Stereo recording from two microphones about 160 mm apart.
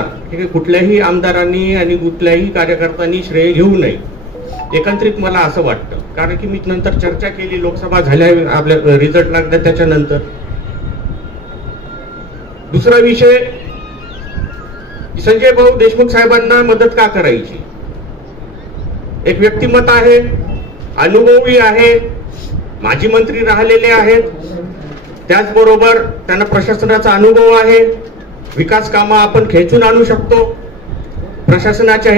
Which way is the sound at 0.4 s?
85° right.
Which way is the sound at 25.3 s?
80° right.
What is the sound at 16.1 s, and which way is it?
A man's voice, 85° right.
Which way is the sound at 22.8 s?
80° right.